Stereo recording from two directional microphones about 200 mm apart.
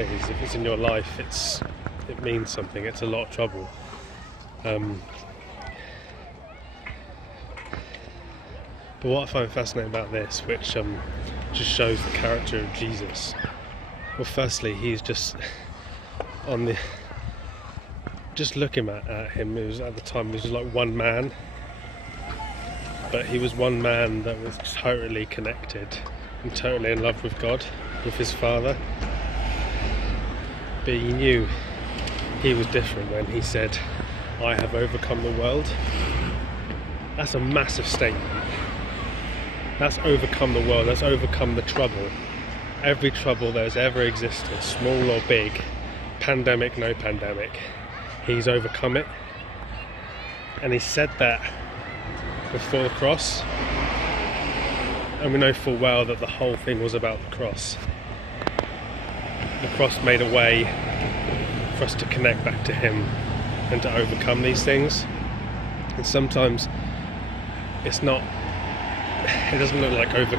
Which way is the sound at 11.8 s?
45° left (ahead or behind).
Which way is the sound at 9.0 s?
5° left (ahead or behind).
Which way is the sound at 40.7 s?
5° left (ahead or behind).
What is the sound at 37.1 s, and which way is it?
Speech, 10° left (ahead or behind).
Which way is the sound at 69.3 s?
45° left (ahead or behind).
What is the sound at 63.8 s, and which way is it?
Speech, 45° left (ahead or behind).